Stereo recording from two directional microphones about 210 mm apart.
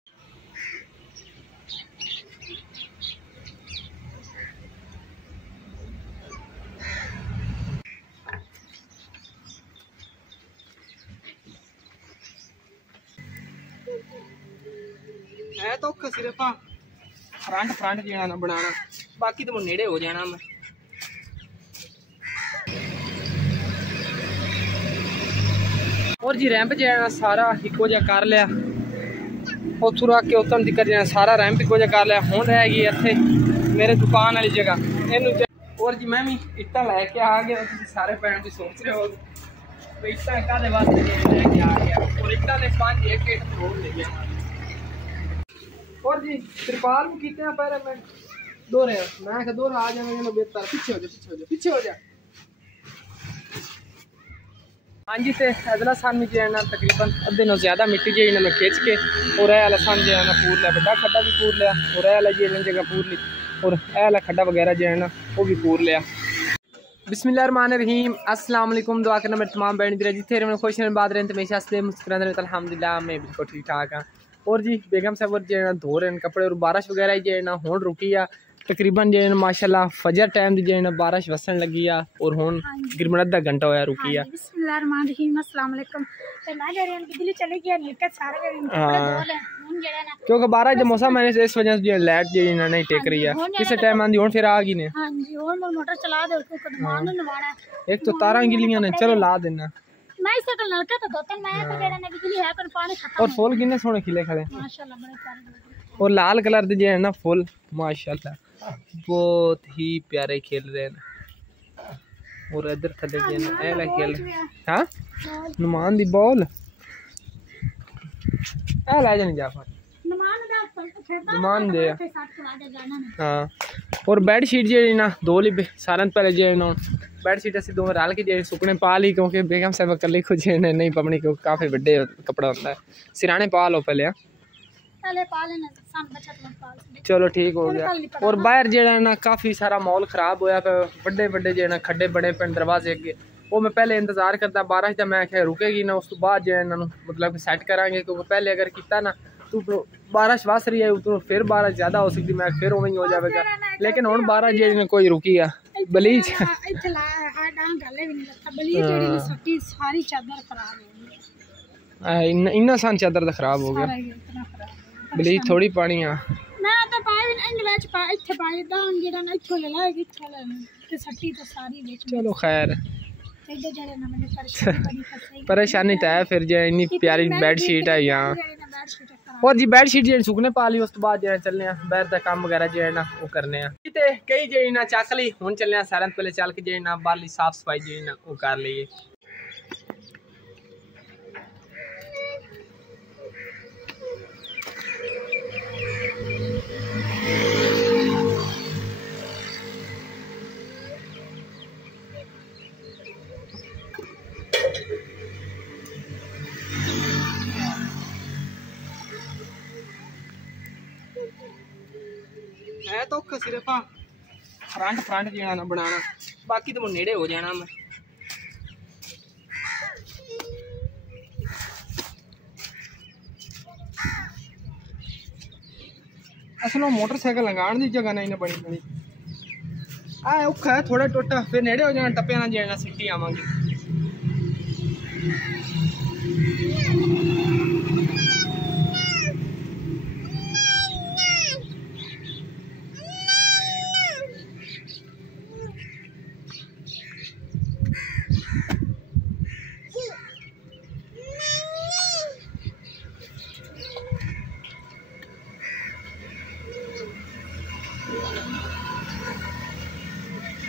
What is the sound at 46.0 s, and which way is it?
Speech, centre (ahead or behind).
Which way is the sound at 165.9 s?
5° left (ahead or behind).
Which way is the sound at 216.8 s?
5° right (ahead or behind).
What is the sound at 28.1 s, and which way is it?
A man's voice, 50° left (ahead or behind).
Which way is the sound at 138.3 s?
10° left (ahead or behind).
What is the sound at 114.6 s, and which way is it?
Speech, centre (ahead or behind).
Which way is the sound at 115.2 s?
20° left (ahead or behind).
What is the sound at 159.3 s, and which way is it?
Speech, 15° left (ahead or behind).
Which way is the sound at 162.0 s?
Centre (ahead or behind).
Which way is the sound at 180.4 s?
15° left (ahead or behind).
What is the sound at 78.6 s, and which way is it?
Speech, 40° left (ahead or behind).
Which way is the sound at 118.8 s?
20° left (ahead or behind).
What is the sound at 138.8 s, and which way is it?
Speech, 40° left (ahead or behind).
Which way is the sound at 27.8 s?
30° left (ahead or behind).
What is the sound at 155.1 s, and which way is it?
A man's voice, 5° right (ahead or behind).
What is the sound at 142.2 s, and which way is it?
A man's voice, centre (ahead or behind).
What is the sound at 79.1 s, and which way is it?
Speech, 25° left (ahead or behind).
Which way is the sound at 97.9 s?
15° left (ahead or behind).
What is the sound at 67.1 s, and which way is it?
A man's voice, centre (ahead or behind).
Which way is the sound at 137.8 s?
15° right (ahead or behind).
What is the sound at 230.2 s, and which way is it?
Speech, 10° right (ahead or behind).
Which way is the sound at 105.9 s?
10° left (ahead or behind).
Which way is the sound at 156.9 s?
40° left (ahead or behind).